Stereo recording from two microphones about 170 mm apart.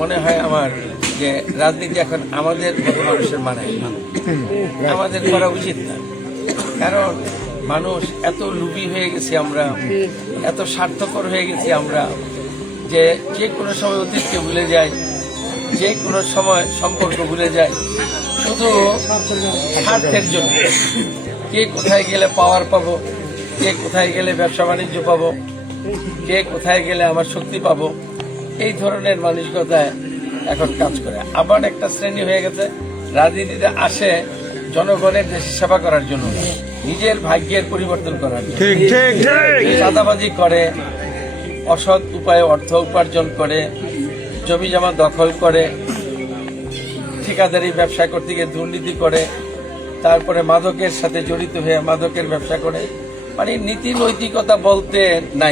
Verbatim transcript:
মনে হয় আমার যে রাজনীতি এখন আমাদের মতো মানুষের মানে আমাদের করা উচিত না, কারণ মানুষ এত লুবি হয়ে গেছি আমরা, এত স্বার্থপর হয়ে গেছি আমরা যে যে কোনো সময় অতীতকে ভুলে যায়, যে কোনো সময় সম্পর্ক ভুলে যায় শুধু স্বার্থের জন্য। কে কোথায় গেলে পাওয়ার পাবো, কে কোথায় গেলে ব্যবসা বাণিজ্য পাবো, কে কোথায় গেলে আমার শক্তি পাবো, এই ধরনের মানসিকতায় এখন কাজ করে। আবার একটা শ্রেণী হয়ে গেছে রাজনীতিতে আসে জনগণের দেশের সেবা করার জন্য, নিজের ভাগ্যের পরিবর্তন করার জন্য। চাঁদাবাজি করে, অসৎ উপায়ে অর্থ উপার্জন করে, জমি জমা দখল করে, ঠিকাদারি ব্যবসা করতে গিয়ে দুর্নীতি করে, তারপরে মাদকের সাথে জড়িত হয়ে মাদকের ব্যবসা করে। মানে নীতি নৈতিকতা বলতে নাই।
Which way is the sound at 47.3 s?
10° left (ahead or behind).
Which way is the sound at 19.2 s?
25° left (ahead or behind).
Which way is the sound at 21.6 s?
5° left (ahead or behind).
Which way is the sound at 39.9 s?
10° left (ahead or behind).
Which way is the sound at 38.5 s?
20° left (ahead or behind).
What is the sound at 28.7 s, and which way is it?
A man's voice, 5° left (ahead or behind).